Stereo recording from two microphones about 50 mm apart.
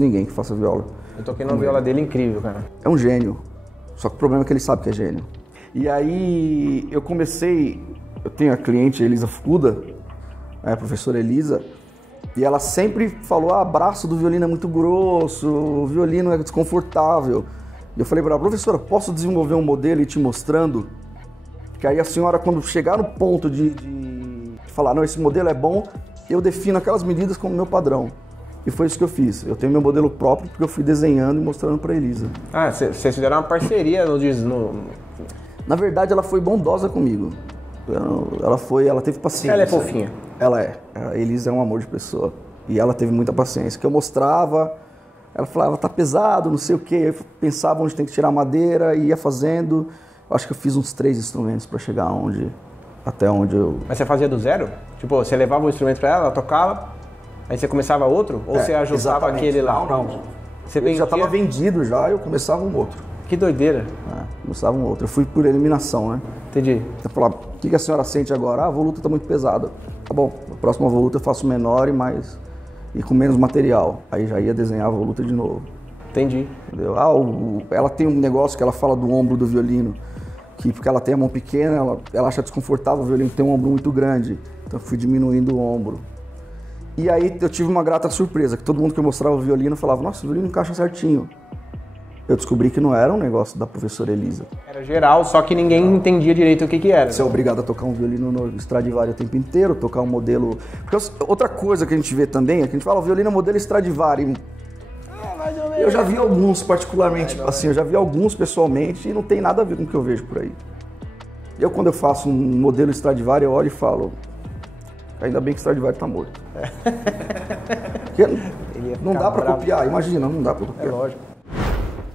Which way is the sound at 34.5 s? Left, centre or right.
Left.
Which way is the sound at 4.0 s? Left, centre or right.
Centre.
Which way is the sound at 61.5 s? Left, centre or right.
Centre.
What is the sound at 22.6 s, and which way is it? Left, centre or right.
Speech, right.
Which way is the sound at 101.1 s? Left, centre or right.
Right.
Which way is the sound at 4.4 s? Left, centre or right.
Centre.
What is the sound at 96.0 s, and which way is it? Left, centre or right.
A man's voice, left.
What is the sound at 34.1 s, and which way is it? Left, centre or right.
Speech, left.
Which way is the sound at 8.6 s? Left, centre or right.
Right.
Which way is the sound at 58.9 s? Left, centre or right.
Left.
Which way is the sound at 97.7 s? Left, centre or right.
Centre.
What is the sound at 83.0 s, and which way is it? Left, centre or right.
Speech, right.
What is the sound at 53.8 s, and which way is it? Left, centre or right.
Speech, left.